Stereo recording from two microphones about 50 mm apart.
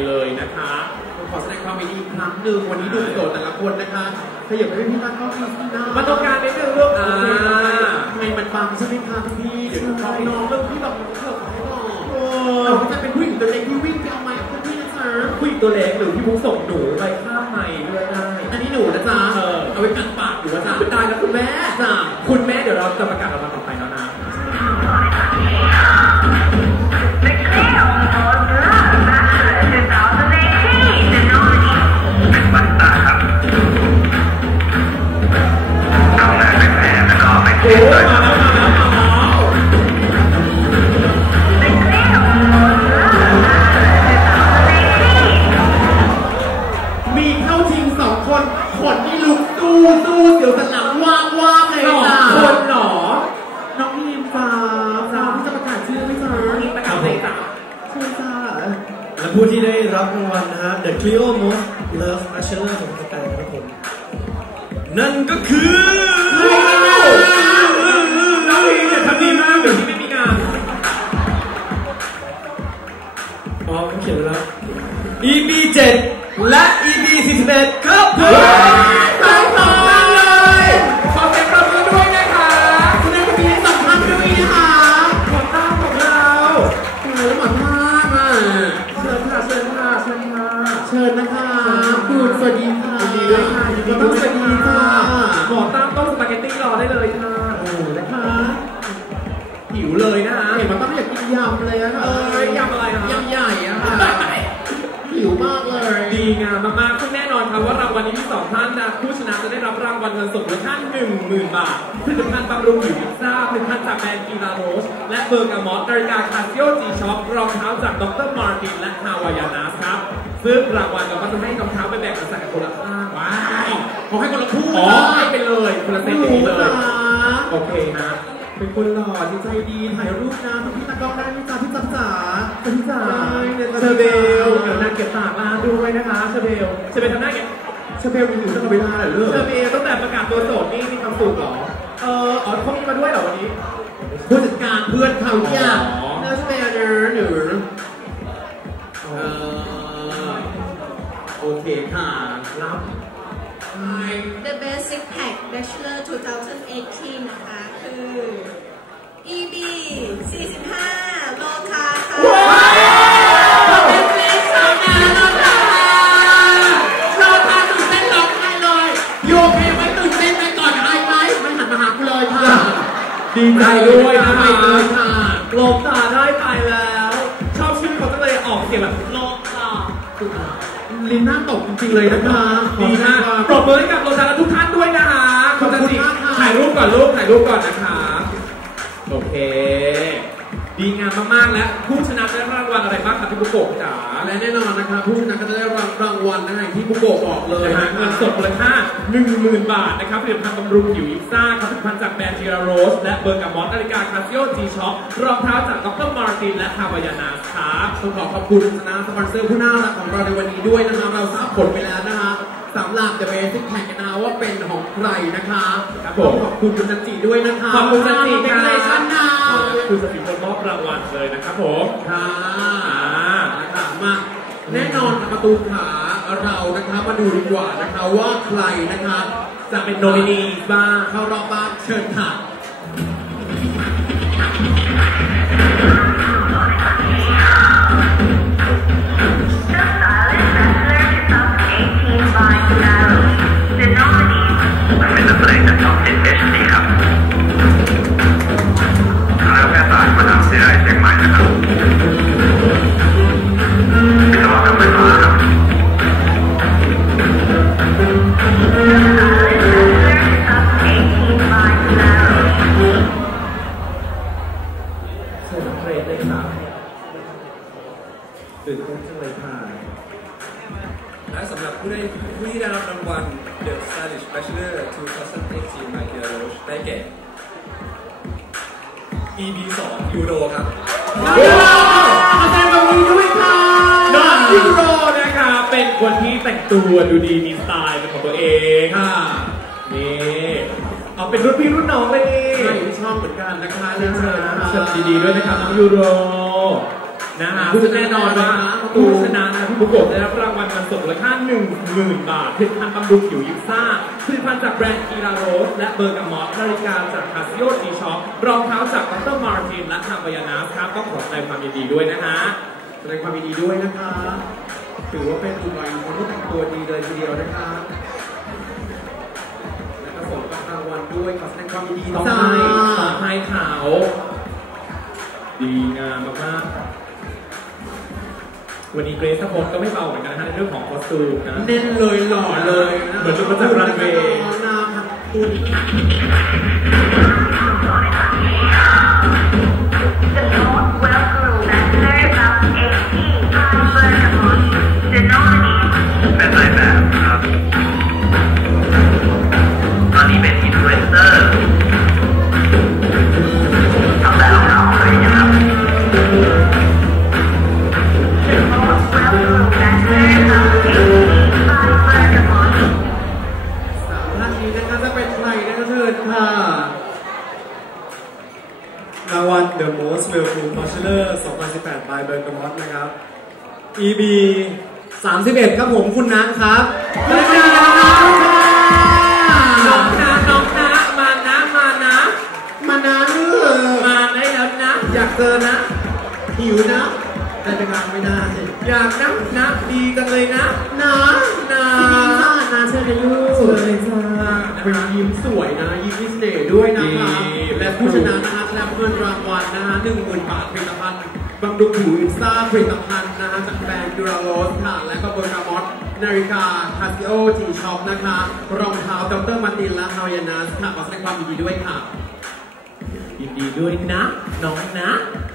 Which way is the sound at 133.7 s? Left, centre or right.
Right.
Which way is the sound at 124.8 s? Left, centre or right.
Right.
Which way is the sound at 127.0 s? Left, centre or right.
Right.